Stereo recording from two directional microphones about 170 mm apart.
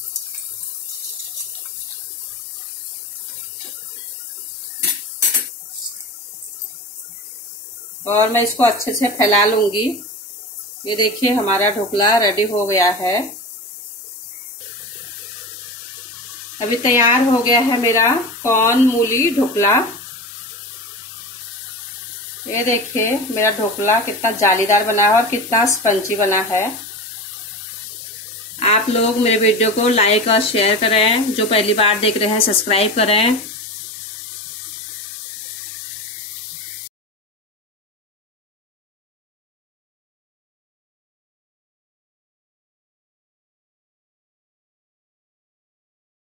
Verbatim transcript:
और मैं इसको अच्छे से फैला लूंगी। ये देखिए हमारा ढोकला रेडी हो गया है। अभी तैयार हो गया है मेरा कॉर्न मूली ढोकला। ये देखिए मेरा ढोकला कितना जालीदार बना है और कितना स्पंजी बना है। आप लोग मेरे वीडियो को लाइक और शेयर करें, जो पहली बार देख रहे हैं सब्सक्राइब करें।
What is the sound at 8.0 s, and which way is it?
Speech, 10° left (ahead or behind).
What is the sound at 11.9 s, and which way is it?
Speech, 25° left (ahead or behind).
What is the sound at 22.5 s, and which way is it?
Speech, 15° left (ahead or behind).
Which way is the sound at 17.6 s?
15° left (ahead or behind).